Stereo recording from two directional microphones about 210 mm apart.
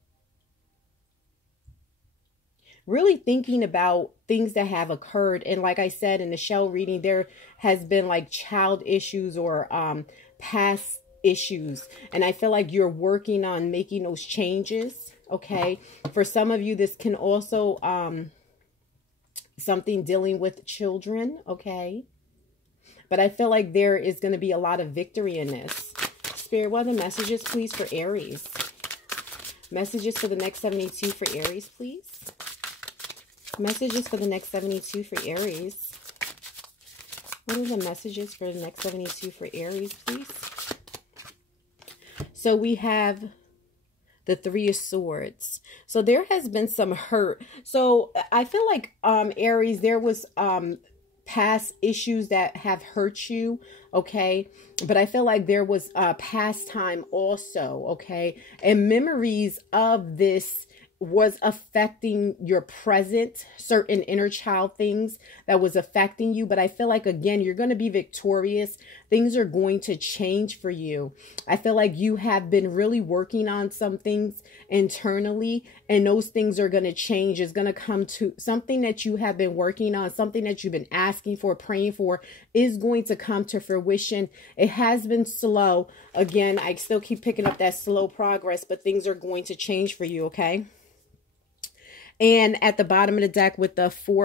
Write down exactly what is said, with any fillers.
Really thinking about things that have occurred. And like I said in the shell reading, there has been like child issues or um, past issues. And I feel like you're working on making those changes. Okay. For some of you, this can also, um, something dealing with children. Okay. But I feel like there is going to be a lot of victory in this. Spirit, what are the messages, please, for Aries? Messages for the next seventy-two for Aries, please. Messages for the next seventy-two for Aries. What are the messages for the next seventy-two for Aries, please? So we have the Three of Swords. So there has been some hurt. So I feel like, um, Aries, there was um, past issues that have hurt you, okay? But I feel like there was a past time also, okay? And memories of this was affecting your present, certain inner child things that was affecting you. But I feel like, again, you're going to be victorious. Things are going to change for you. I feel like you have been really working on some things internally, and those things are going to change. It's going to come to something that you have been working on, something that you've been asking for, praying for, is going to come to fruition. It has been slow. Again, I still keep picking up that slow progress, but things are going to change for you, okay? And at the bottom of the deck with the four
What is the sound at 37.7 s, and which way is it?
Speech, 30° left (ahead or behind).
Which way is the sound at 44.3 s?
40° left (ahead or behind).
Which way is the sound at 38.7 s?
5° left (ahead or behind).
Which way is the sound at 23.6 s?
35° left (ahead or behind).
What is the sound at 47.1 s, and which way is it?
Speech, 35° left (ahead or behind).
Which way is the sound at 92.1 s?
45° left (ahead or behind).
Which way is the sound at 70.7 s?
40° left (ahead or behind).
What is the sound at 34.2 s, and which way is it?
Speech, 35° left (ahead or behind).